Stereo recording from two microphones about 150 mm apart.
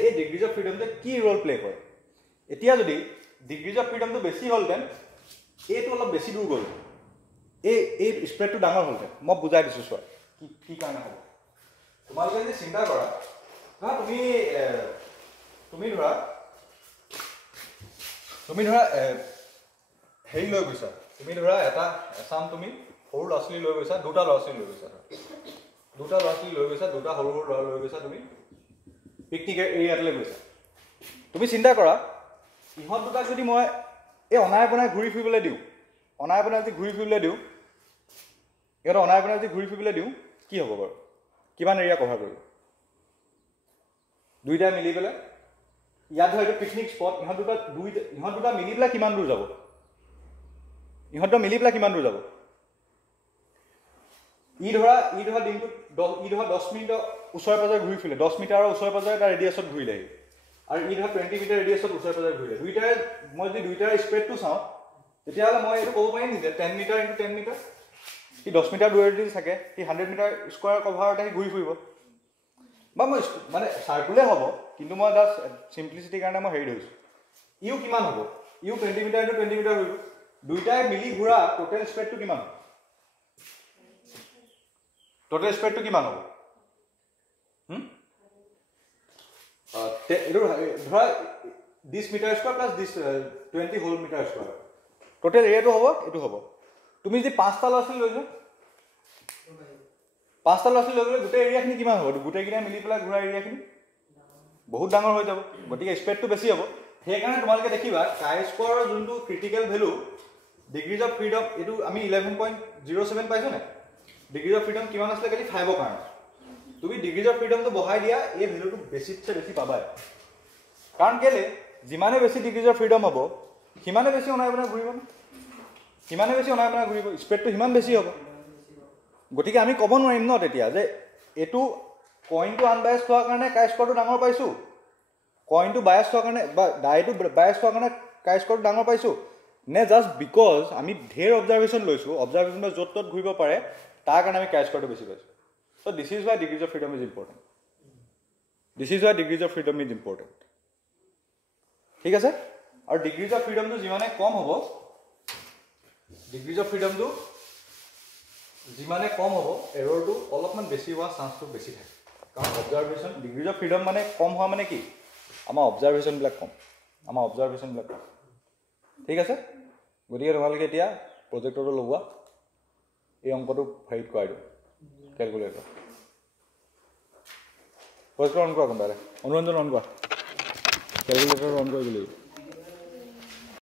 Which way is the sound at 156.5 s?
5° left (ahead or behind).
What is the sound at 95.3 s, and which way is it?
A man's voice, 10° right (ahead or behind).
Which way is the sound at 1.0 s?
10° right (ahead or behind).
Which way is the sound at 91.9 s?
5° left (ahead or behind).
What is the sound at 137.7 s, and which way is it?
A man's voice, 15° right (ahead or behind).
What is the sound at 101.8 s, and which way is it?
A man's voice, 15° right (ahead or behind).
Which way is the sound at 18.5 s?
5° left (ahead or behind).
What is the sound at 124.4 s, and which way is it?
A man's voice, 5° right (ahead or behind).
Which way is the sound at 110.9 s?
Centre (ahead or behind).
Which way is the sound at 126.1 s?
5° right (ahead or behind).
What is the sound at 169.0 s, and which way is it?
A man's voice, 15° right (ahead or behind).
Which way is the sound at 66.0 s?
5° left (ahead or behind).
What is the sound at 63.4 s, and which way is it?
A man's voice, 20° right (ahead or behind).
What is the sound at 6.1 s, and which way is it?
A man's voice, 10° right (ahead or behind).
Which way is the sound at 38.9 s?
10° right (ahead or behind).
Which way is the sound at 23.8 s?
5° left (ahead or behind).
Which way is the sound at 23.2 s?
5° left (ahead or behind).